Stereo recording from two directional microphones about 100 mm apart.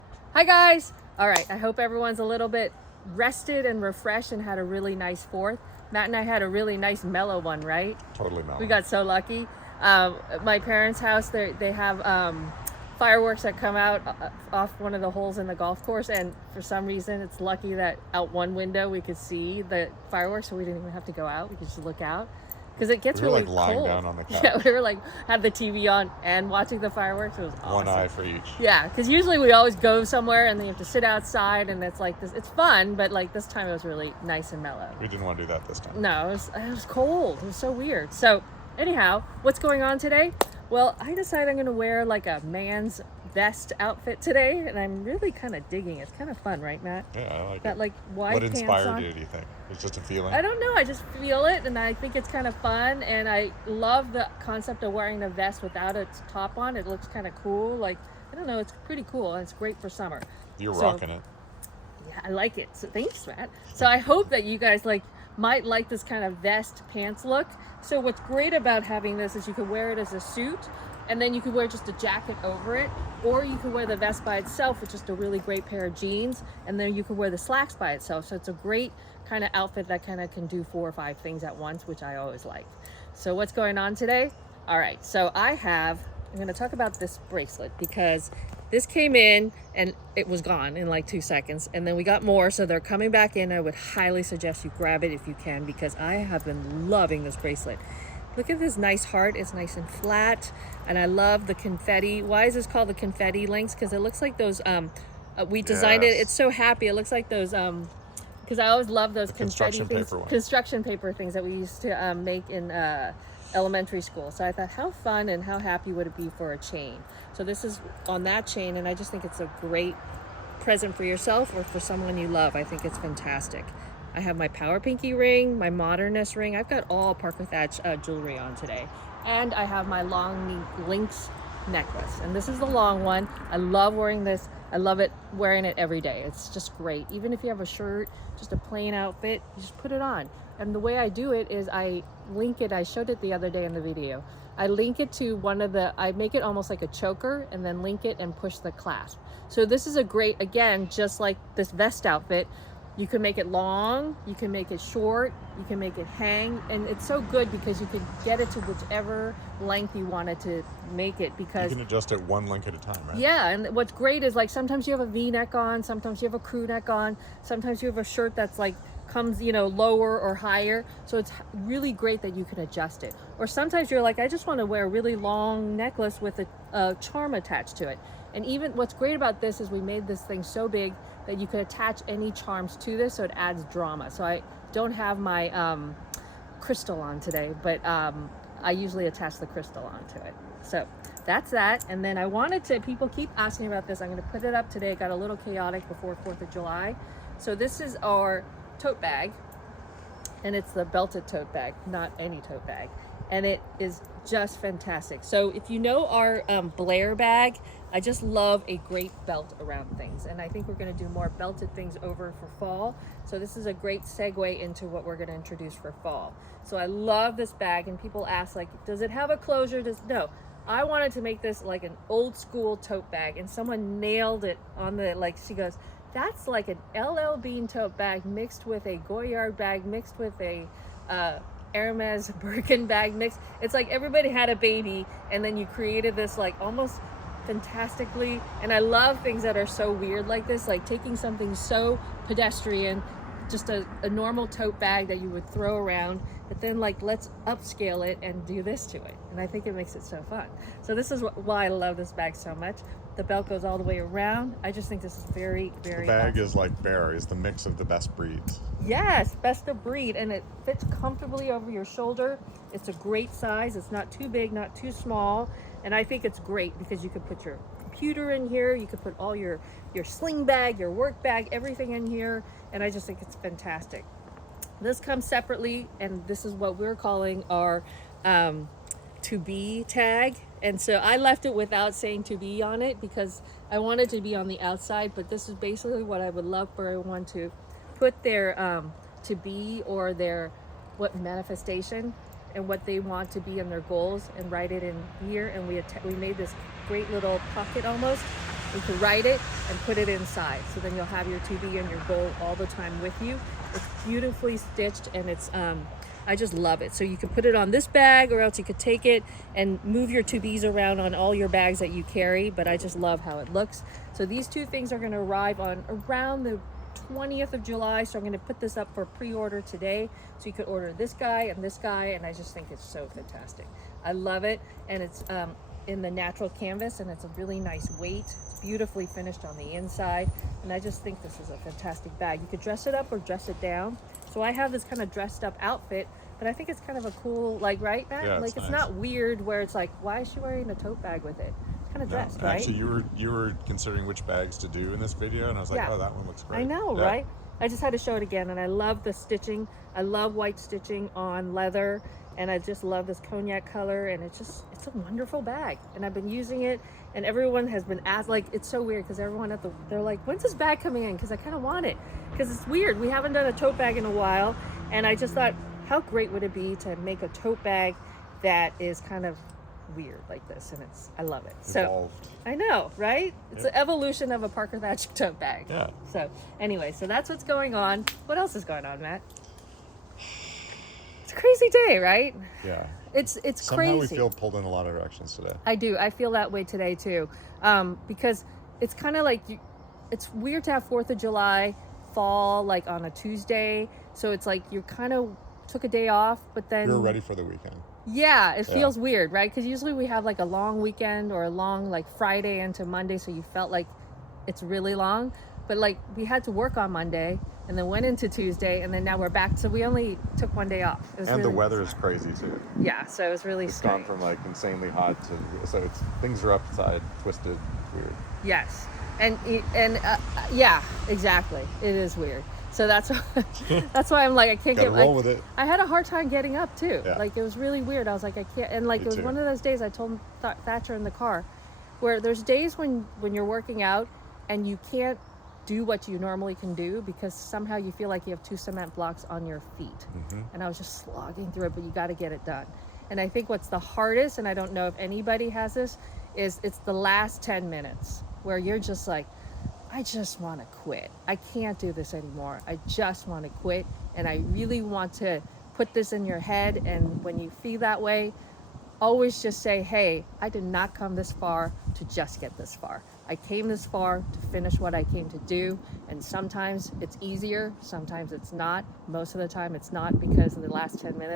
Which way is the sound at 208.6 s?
90° right.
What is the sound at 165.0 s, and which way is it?
Speech, 35° right (ahead or behind).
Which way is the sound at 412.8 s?
30° right (ahead or behind).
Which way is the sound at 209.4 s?
40° right (ahead or behind).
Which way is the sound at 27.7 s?
90° right.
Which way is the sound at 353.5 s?
25° right (ahead or behind).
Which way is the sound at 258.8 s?
30° right (ahead or behind).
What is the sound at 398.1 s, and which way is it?
Speech, 35° right (ahead or behind).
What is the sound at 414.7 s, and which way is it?
Speech, 90° right.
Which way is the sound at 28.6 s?
40° right (ahead or behind).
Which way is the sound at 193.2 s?
40° right (ahead or behind).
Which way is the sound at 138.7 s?
30° right (ahead or behind).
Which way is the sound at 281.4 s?
75° right (ahead or behind).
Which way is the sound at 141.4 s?
35° right (ahead or behind).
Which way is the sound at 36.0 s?
50° right (ahead or behind).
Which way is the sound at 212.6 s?
20° right (ahead or behind).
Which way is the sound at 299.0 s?
35° right (ahead or behind).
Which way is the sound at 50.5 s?
35° right (ahead or behind).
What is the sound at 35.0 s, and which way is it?
Speech, 90° right.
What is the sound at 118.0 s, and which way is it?
Speech, 70° right (ahead or behind).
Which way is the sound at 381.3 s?
30° right (ahead or behind).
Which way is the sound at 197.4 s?
30° right (ahead or behind).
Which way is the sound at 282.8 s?
60° right (ahead or behind).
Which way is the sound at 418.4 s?
35° right (ahead or behind).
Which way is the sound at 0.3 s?
35° right (ahead or behind).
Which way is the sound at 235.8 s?
25° right (ahead or behind).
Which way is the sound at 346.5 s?
25° right (ahead or behind).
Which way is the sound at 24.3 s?
45° right (ahead or behind).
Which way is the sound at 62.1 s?
40° right (ahead or behind).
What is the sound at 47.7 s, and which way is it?
Speech, 40° right (ahead or behind).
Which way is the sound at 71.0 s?
50° right (ahead or behind).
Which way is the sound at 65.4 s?
45° right (ahead or behind).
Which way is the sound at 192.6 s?
5° right (ahead or behind).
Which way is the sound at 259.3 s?
25° right (ahead or behind).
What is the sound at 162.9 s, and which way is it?
Speech, 35° right (ahead or behind).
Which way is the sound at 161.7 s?
90° right.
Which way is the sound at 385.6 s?
30° right (ahead or behind).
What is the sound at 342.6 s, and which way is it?
Speech, 85° right.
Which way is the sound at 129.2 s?
50° right (ahead or behind).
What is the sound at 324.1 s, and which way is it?
Speech, 30° right (ahead or behind).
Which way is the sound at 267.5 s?
10° right (ahead or behind).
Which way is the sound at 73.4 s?
45° right (ahead or behind).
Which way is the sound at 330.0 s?
30° right (ahead or behind).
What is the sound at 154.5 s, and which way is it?
Speech, 35° right (ahead or behind).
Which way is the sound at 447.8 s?
35° right (ahead or behind).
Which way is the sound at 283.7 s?
50° right (ahead or behind).